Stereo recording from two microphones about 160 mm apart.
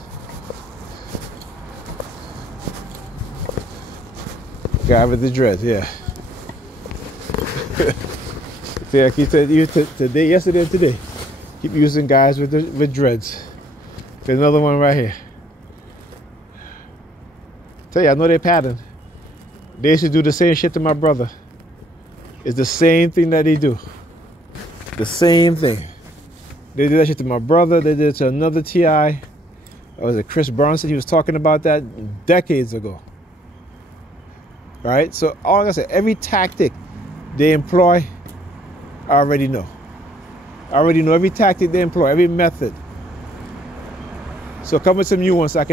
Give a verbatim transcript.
Guy with the dreads, yeah. See, like you said, you today, yesterday, and today. Keep using guys with the, with dreads. There's another one right here. Tell you, I know their pattern. They used to do the same shit to my brother. It's the same thing that they do. The same thing. They did that shit to my brother. They did it to another T I. That was it Chris Bronson. He was talking about that decades ago. Right? So, all I said, every tactic they employ, I already know. I already know every tactic they employ, every method. So come with some new ones so I can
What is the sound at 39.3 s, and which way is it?
Speech, 65° left (ahead or behind).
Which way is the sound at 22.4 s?
60° left (ahead or behind).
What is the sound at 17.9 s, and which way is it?
Speech, 55° left (ahead or behind).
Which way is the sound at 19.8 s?
60° left (ahead or behind).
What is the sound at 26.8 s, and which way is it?
Speech, 60° left (ahead or behind).